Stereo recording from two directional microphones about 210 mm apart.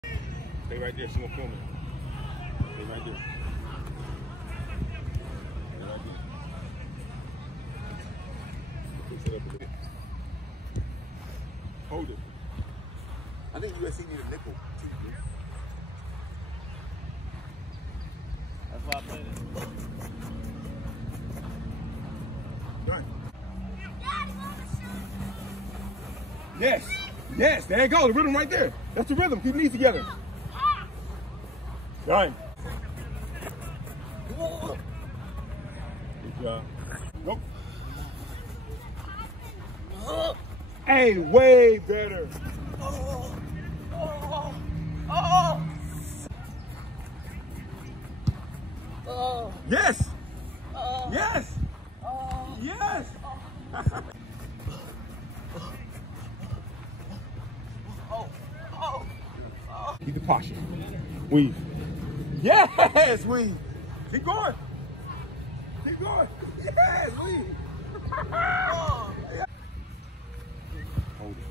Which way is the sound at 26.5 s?
50° right (ahead or behind).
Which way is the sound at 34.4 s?
5° right (ahead or behind).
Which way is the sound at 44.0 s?
15° right (ahead or behind).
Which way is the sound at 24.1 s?
Centre (ahead or behind).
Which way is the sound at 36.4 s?
40° right (ahead or behind).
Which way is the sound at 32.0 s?
30° right (ahead or behind).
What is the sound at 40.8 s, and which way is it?
Speech, 50° right (ahead or behind).